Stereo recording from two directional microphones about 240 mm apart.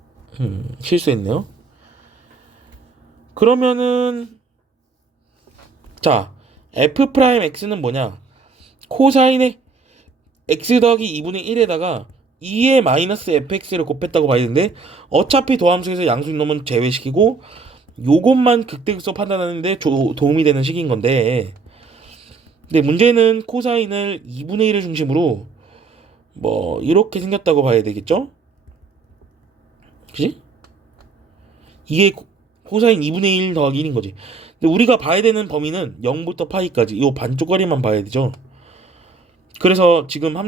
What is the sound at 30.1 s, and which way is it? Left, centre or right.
Speech, right.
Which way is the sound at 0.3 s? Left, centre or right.
Right.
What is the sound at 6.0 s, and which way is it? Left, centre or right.
Speech, right.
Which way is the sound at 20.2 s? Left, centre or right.
Right.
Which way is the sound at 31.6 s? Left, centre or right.
Right.